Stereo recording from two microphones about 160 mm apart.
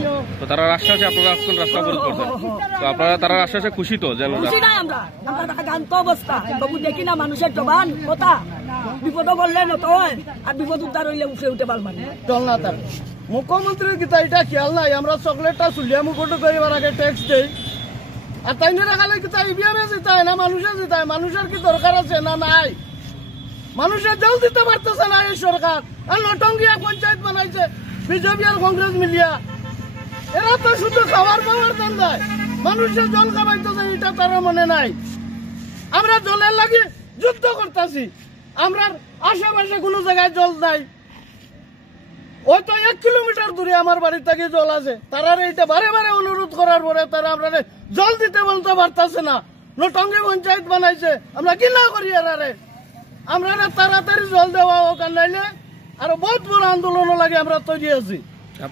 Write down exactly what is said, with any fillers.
তো তারা আশ্বাসে আপনারা আজকে রাস্তা অবরোধ করছেন, তো আপনারা তারা আশ্বাসে খুশি তো? যেন খুশি না আমরা, আমরা জানতো অবস্থা বাবু দেখি না মানুষের জবান কথা, বিপদ করলে নত হয় আর বিপদ উদ্ধার হইলে উঠে উঠে পারব না। চল না তার মুখ্যমন্ত্রীর কিতা এটা খেয়াল নাই, আমরা চকলেটটা চুলিয়া মুখটো করিবার আগে ট্যাক্স দেই আর তাই না রাখালে কিতা ইবিএমে জিতায় না মানুষে জিতায়? মানুষের কি দরকার আছে না নাই? মানুষের জল দিতে পারতেছে না এই সরকার, আর নটঙ্গিয়া পঞ্চায়েত বানাইছে বিজেপি আর কংগ্রেস মিলিয়া, এরা তো শুধু খাবার পাওয়ার ধান্দায়, মানুষের জল খাওয়াইতেছে এটা তারা মনে নাই। আমরা জলের লাগে যুদ্ধ করতেছি, আমরা আশেপাশে কোনো জায়গায় জল নাই, ওই তো এক কিলোমিটার দূরে আমার বাড়ির থেকে জল আছে, তারা এইটা বারে বারে অনুরোধ করার পরে তারা আমরা জল দিতে বলতে পারতেছে না। নটঙ্গি পঞ্চায়েত বানাইছে, আমরা কি না করি এরারে? আমরা তাড়াতাড়ি জল দেওয়া হোক, আর নাইলে আরো বহুত বড় আন্দোলন লাগে আমরা তৈরি আছি।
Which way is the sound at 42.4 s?
45° left (ahead or behind).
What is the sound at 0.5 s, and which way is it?
Speech, 10° left (ahead or behind).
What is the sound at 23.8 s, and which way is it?
Speech, 35° left (ahead or behind).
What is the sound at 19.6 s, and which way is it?
Speech, 35° left (ahead or behind).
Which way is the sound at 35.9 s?
30° left (ahead or behind).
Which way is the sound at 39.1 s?
45° left (ahead or behind).